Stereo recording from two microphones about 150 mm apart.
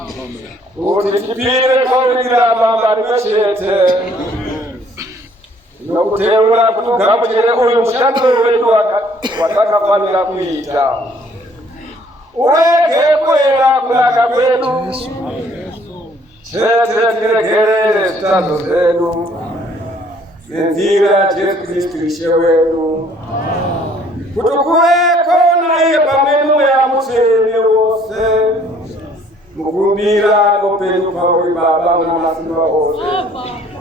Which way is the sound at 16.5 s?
20° right (ahead or behind).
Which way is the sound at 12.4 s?
25° right (ahead or behind).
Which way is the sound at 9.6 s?
20° right (ahead or behind).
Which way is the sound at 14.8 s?
35° right (ahead or behind).